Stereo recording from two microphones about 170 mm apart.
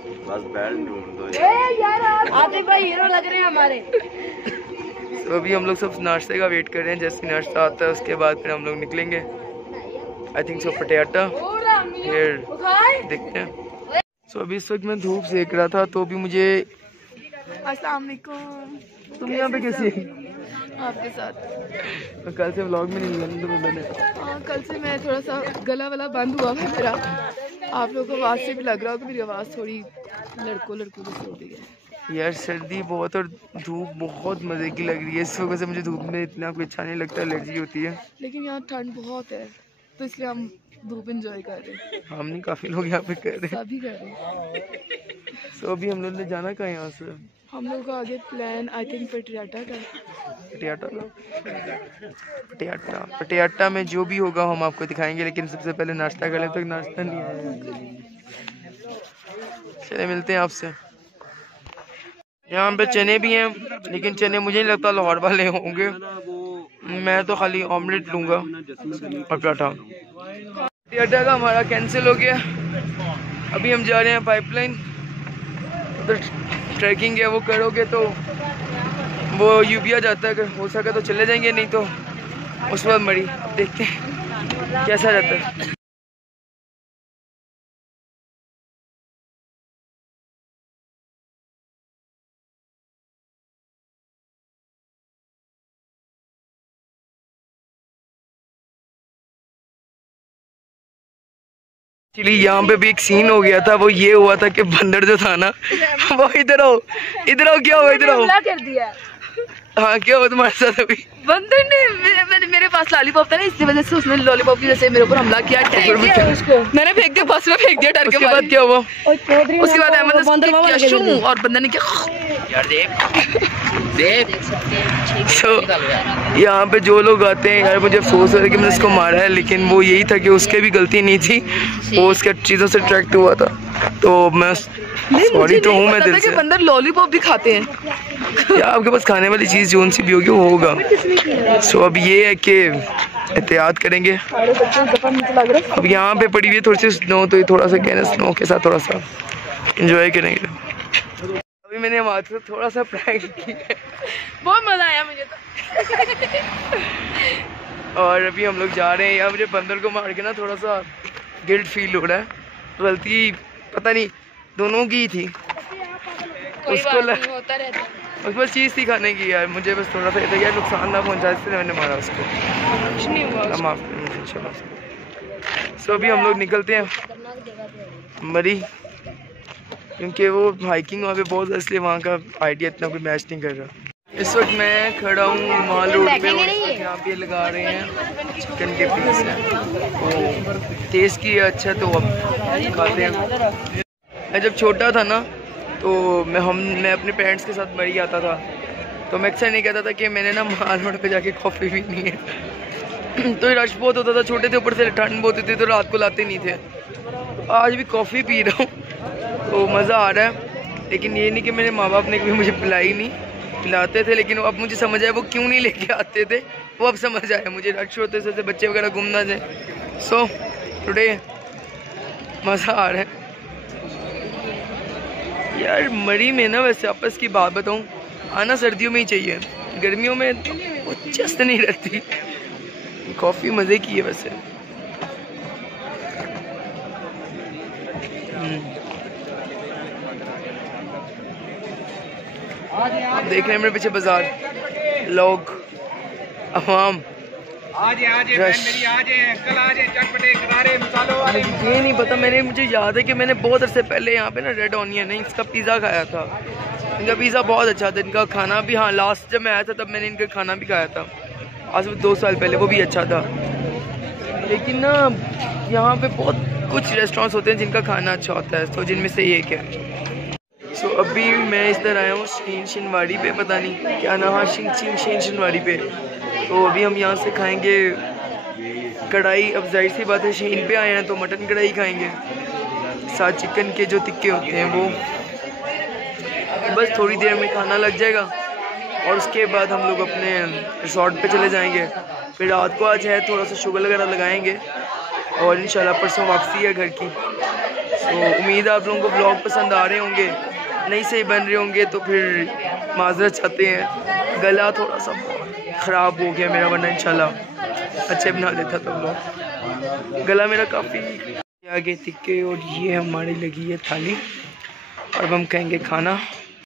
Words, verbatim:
बस बेल्ट ढूंढ दो यार। आते भाई हीरो लग रहे हैं हमारे। तो अभी हम लोग सब नाश्ते का वेट कर रहे हैं, जैसे नाश्ता आता है उसके बाद फिर हम लोग निकलेंगे। आई थिंक सो पटेटा, फिर देखते हैं। सो so, अभी इस वक्त मैं धूप सेक रहा था तो अभी मुझे अस्सलाम वालेकुम। तुम यहाँ पे कैसी है? आपके साथ। तो कल से व्लॉग में नहीं बंद मैंने। हाँ कल से मैं थोड़ा सा गला वाला बंद हुआ है मेरा। आप लोगों को आवाज़ से भी लग रहा हो कि मेरी आवाज़ थोड़ी लड़कों लड़कों को हो गई है। यार सर्दी बहुत और धूप बहुत मज़े की लग रही है। इस वजह से मुझे धूप में इतना कुछ अच्छा नहीं लगता, एलर्जी होती है। लेकिन यहाँ ठंड बहुत है तो इसलिए हम धूप एंजॉय कर रहे हैं। हम नहीं, काफ़ी लोग यहाँ पे कर रहे हैं, सभी कर रहे हैं। तो अभी हम लोग ने जाना कहाँ यहाँ से? हम लोग का आगे प्लान आई थिंक पटियाटा का पटियाटा का पटियाटा पटियाटा में जो भी होगा हम आपको दिखाएंगे, लेकिन सबसे पहले नाश्ता कर ले। तो नाश्ता नहीं आया। चले मिलते हैं आपसे। यहाँ पे चने भी हैं, लेकिन चने मुझे नहीं लगता लाहौर वाले होंगे। मैं तो खाली ऑमलेट लूँगा और पराठा। पटियाटा का हमारा कैंसिल हो गया। अभी हम जा रहे हैं पाइपलाइन। तो ट्रैकिंग है वो करोगे तो वो यूबिया जाता है, अगर हो सके तो चले जाएंगे, नहीं तो उस वक्त मरी। देखते हैं कैसा रहता है। एक्चुअली यहाँ पे भी एक सीन हो गया था। वो ये हुआ था कि बंदर जो था ना वो इधर आओ इधर आओ क्या हुआ? इधर आओ कर दिया। हाँ क्या हुआ तुम्हारे साथ? अभी बंदर ने मेरे, मेरे पास लॉलीपॉप था ना, इसी वजह से उसने लॉलीपॉप की वजह से मेरे ऊपर हमला किया। मैंने फेंक दिया, बस में फेंक दिया डर के। उसके बाद क्या हुआ? उसके बाद अहमद ने और बंदर ने क्या यार देख देख। so, यहाँ पे जो लोग आते हैं यार, मुझे अफसोस हो रहा है कि मैंने उसको मारा है, लेकिन वो यही था कि उसके भी गलती नहीं थी, वो उसके चीज़ों से अट्रैक्ट हुआ था। तो मैं सॉरी तो हूँ मैं दिल से। बंदर लॉलीपॉप भी खाते हैं या आपके पास खाने वाली चीज़ जो सी भी होगी वो होगा। सो so, अब ये है कि एहतियात करेंगे। अब यहाँ पे पड़ी हुई है थोड़ी सी स्नो, तो ये थोड़ा सा कहना स्नो के साथ थोड़ा सा इंजॉय करेंगे। अभी मैंने वहाँ से थोड़ा सा प्रैंक किया, बहुत मज़ा आया मुझे तो। और अभी हम लोग जा रहे हैं। यार मुझे बंदर को मार के ना थोड़ा सा गिल्ट फील हो रहा है। तो गलती पता नहीं दोनों की थी, उसको ल... उस बस चीज़ थी खाने की यार, मुझे बस थोड़ा सा यार नुकसान ना पहुंचा, इसलिए मैंने मारा उसको। कुछ नहीं हुआ, माफ इंशाल्लाह। सो अभी हम लोग निकलते हैं मरी, क्योंकि वो हाइकिंग वहाँ पे बहुत, इसलिए वहाँ का आइडिया इतना कोई मैच नहीं कर रहा। इस वक्त मैं खड़ा हूँ माल रोड पे, यहाँ पे लगा रहे हैं चिकन के पीस हैं, तो टेस्ट की अच्छा तो अब खाते हैं। मैं जब छोटा था ना तो मैं हम मैं अपने पेरेंट्स के साथ मरी आता था, तो मैं अक्सर नहीं कहता था कि मैंने ना माल रोड पे जाके कॉफ़ी पीनी है। तो रश बहुत होता था, छोटे थे, ऊपर से ठंड बहुत होती थी, तो रात को लाते नहीं थे। आज भी कॉफ़ी पी रहा हूँ तो मज़ा आ रहा है, लेकिन ये नहीं कि मेरे माँ बाप ने कभी मुझे पिलाई नहीं, पिलाते थे, लेकिन अब मुझे समझ आया वो क्यों नहीं लेके आते थे, वो अब समझ आया मुझे। रश होते से बच्चे वगैरह घूम ना जाए। सो टुडे मज़ा आ रहा है यार। मरी में ना वैसे आपस की बात बताऊँ, आना सर्दियों में ही चाहिए, गर्मियों में वो चस्त नहीं रहती। कॉफ़ी मज़े की है वैसे। आप देख रहे हैं मेरे पीछे बाजार, लोग, अवाम, ये नहीं पता, मैंने मुझे याद है कि मैंने बहुत अरसे पहले यहाँ पे ना रेड ऑनियन है इसका पिज़्ज़ा खाया था। इनका पिज़्ज़ा बहुत अच्छा था, इनका खाना भी, हाँ लास्ट जब मैं आया था तब मैंने इनका खाना भी खाया था, आज दो साल पहले, वो भी अच्छा था। लेकिन ना यहाँ पे बहुत कुछ रेस्टोरेंट्स होते हैं जिनका खाना अच्छा होता है, तो जिनमें से एक है। सो so, अभी मैं इस तरह आया हूँ शीन शिनवाड़ी पे, पता नहीं क्या नाम है, शीन शीन शीन शिनवाड़ी पे। तो अभी हम यहाँ से खाएंगे कढ़ाई। अब जाहिर सी बात है शीन पे आए हैं तो मटन कढ़ाई खाएंगे, साथ चिकन के जो टिक्के होते हैं वो। बस थोड़ी देर में खाना लग जाएगा और उसके बाद हम लोग अपने रिसोर्ट पे चले जाएंगे। फिर रात को आज है थोड़ा सा शुगर वगैरह लगाएंगे और इंशाल्लाह परसों वापसी है घर की। तो उम्मीद है आप लोगों को ब्लॉग पसंद आ रहे होंगे, नहीं सही बन रहे होंगे तो फिर माजरत चाहते हैं, गला थोड़ा सा ख़राब हो गया मेरा, वरना इंशाल्लाह अच्छे बना लेता तो ब्लॉग। गला मेरा काफ़ी आगे टिक्के और ये हमारी लगी है थाली और अब हम कहेंगे खाना।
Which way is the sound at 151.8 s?
5° right (ahead or behind).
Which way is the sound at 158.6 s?
Centre (ahead or behind).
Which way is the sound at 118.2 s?
5° left (ahead or behind).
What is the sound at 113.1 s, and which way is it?
Speech, 5° left (ahead or behind).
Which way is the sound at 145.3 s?
15° right (ahead or behind).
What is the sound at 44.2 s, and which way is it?
Speech, 90° left.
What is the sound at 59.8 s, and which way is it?
Speech, centre (ahead or behind).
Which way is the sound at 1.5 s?
15° right (ahead or behind).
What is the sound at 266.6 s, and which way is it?
Speech, 10° left (ahead or behind).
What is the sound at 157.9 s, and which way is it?
Speech, centre (ahead or behind).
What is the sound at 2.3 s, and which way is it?
A woman's voice, 40° right (ahead or behind).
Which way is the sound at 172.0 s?
70° left (ahead or behind).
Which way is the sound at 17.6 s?
20° left (ahead or behind).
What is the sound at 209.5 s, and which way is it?
A man's voice, 10° left (ahead or behind).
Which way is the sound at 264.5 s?
20° left (ahead or behind).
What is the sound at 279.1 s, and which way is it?
Speech, centre (ahead or behind).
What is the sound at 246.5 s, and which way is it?
A man's voice, centre (ahead or behind).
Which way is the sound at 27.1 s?
85° left.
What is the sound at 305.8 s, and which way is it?
A man's voice, centre (ahead or behind).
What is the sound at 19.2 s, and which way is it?
Speech, 10° left (ahead or behind).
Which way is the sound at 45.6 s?
10° left (ahead or behind).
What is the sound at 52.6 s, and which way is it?
Speech, 5° left (ahead or behind).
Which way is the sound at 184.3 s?
5° left (ahead or behind).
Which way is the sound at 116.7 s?
40° left (ahead or behind).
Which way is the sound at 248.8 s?
90° left.